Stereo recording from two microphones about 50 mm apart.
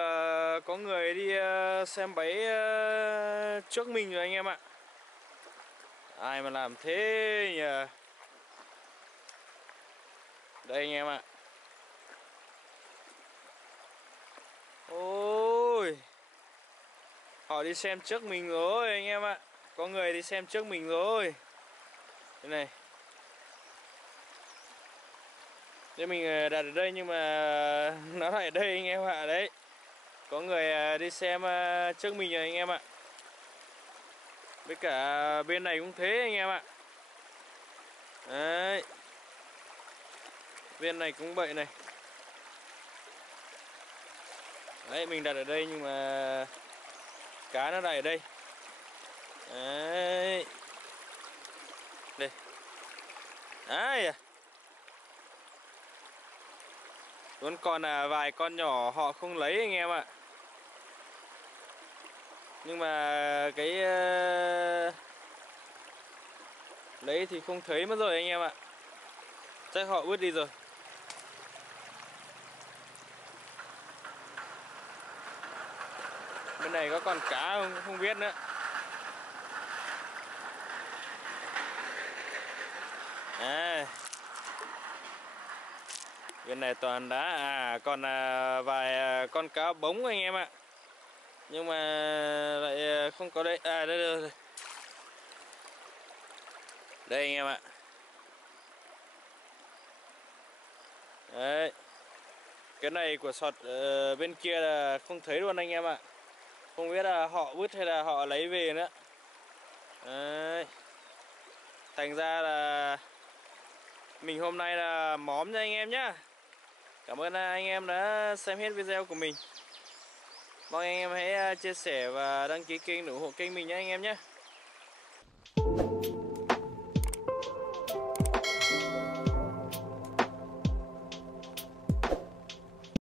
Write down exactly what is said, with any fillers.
À, có người đi uh, xem váy uh, trước mình rồi anh em ạ. Ai mà làm thế nhỉ? Đây anh em ạ. Ôi, họ đi xem trước mình rồi anh em ạ. Có người đi xem trước mình rồi. Đây này. Đây mình đặt ở đây nhưng mà nó lại ở đây anh em ạ. Đấy, có người đi xem trước mình rồi anh em ạ. Với cả bên này cũng thế anh em ạ. Đấy, bên này cũng vậy này. Đấy, mình đặt ở đây nhưng mà cá nó lại ở đây. Đấy. Đây. Ai à. Vẫn còn là vài con nhỏ họ không lấy anh em ạ. Nhưng mà cái uh, lấy thì không thấy mất rồi anh em ạ. Chắc họ vứt đi rồi. Bên này có còn cá không không biết nữa. À, bên này toàn đá. À, còn à, vài à, con cá bống anh em ạ. Nhưng mà lại không có đây. À, đây, đây, đây. Đây anh em ạ. Đấy. Cái này của sọt uh, bên kia là không thấy luôn anh em ạ. Không biết là họ vứt hay là họ lấy về nữa. Đấy. Thành ra là mình hôm nay là móm cho anh em nhá. Cảm ơn anh em đã xem hết video của mình. Mong anh em hãy chia sẻ và đăng ký kênh ủng hộ kênh mình nhé anh em nhé.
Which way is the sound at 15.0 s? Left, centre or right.
Centre.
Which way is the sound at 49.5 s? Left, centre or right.
Centre.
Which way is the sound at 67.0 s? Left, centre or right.
Centre.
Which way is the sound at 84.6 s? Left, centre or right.
Right.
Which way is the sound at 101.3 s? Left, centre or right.
Centre.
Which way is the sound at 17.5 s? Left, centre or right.
Centre.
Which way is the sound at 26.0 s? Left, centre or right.
Centre.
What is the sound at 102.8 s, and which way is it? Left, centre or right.
Speech, centre.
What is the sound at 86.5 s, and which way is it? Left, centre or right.
Speech, centre.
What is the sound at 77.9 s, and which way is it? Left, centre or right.
Speech, centre.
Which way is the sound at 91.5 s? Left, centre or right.
Centre.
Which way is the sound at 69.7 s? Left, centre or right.
Centre.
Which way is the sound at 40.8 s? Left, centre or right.
Centre.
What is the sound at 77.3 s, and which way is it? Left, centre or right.
Speech, centre.